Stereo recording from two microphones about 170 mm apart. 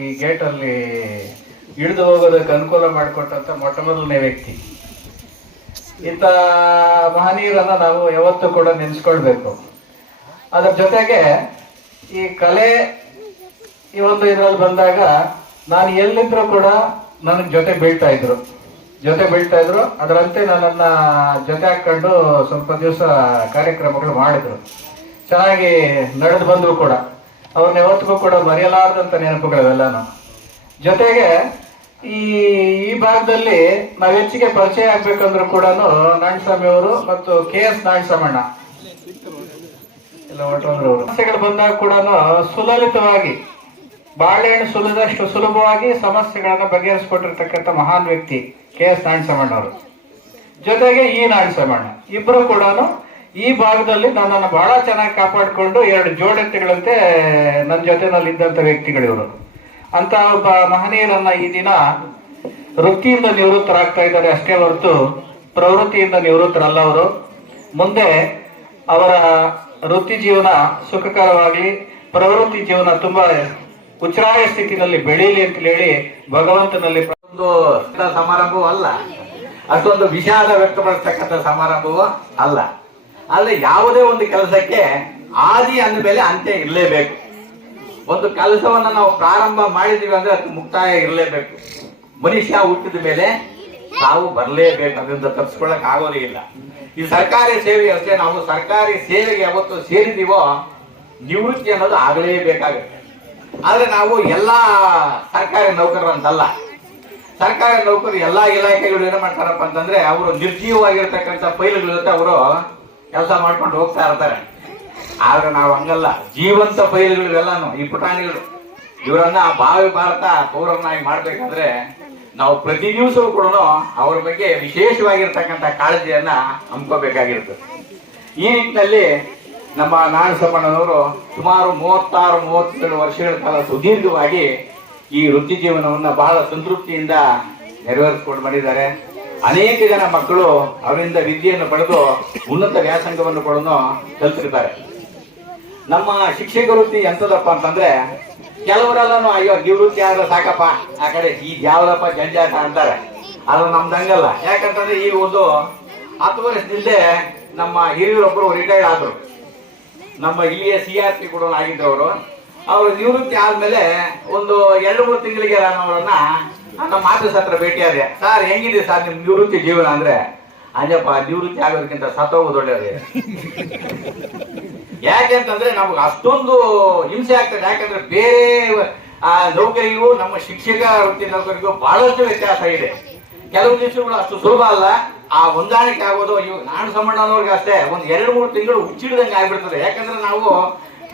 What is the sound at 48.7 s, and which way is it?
Speech, 50° left (ahead or behind).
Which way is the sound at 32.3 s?
55° left (ahead or behind).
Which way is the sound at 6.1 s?
55° left (ahead or behind).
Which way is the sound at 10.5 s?
55° left (ahead or behind).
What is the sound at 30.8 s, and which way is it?
Speech, 60° left (ahead or behind).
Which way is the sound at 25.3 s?
55° left (ahead or behind).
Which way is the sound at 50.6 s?
50° left (ahead or behind).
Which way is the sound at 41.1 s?
55° left (ahead or behind).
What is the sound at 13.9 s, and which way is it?
Speech, 55° left (ahead or behind).